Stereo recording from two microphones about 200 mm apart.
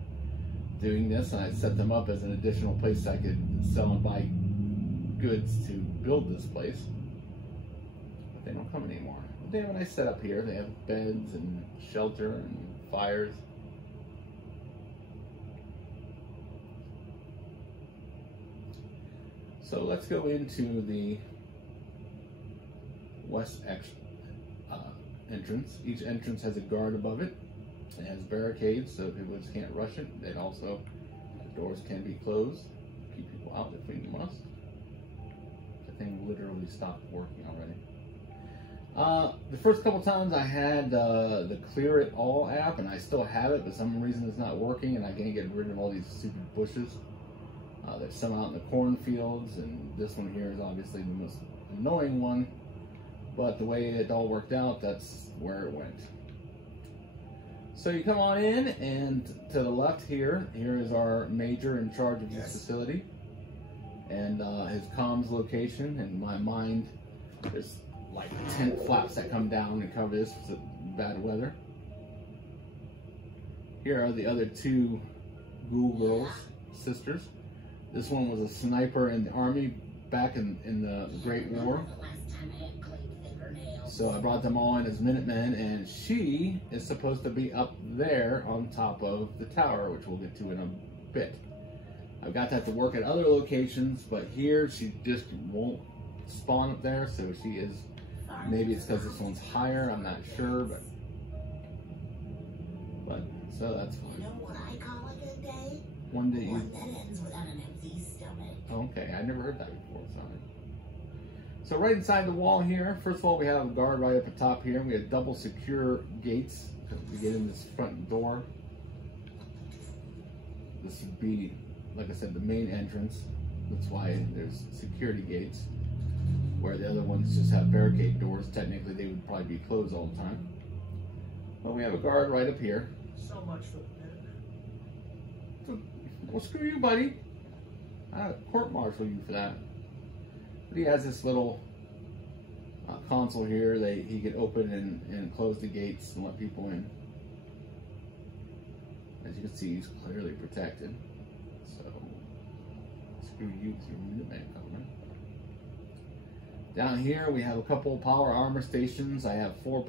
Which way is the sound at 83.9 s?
50° left (ahead or behind).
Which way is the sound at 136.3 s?
50° left (ahead or behind).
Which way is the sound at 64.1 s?
50° left (ahead or behind).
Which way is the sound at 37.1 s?
50° left (ahead or behind).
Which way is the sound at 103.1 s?
50° left (ahead or behind).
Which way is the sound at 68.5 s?
50° left (ahead or behind).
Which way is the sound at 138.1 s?
50° left (ahead or behind).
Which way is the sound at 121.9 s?
50° left (ahead or behind).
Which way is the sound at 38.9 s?
50° left (ahead or behind).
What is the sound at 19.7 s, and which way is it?
A man's voice, 50° left (ahead or behind).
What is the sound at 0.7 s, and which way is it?
A man's voice, 50° left (ahead or behind).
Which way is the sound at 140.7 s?
50° left (ahead or behind).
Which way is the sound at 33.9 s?
50° left (ahead or behind).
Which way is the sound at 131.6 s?
50° left (ahead or behind).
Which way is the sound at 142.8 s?
50° left (ahead or behind).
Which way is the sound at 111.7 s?
50° left (ahead or behind).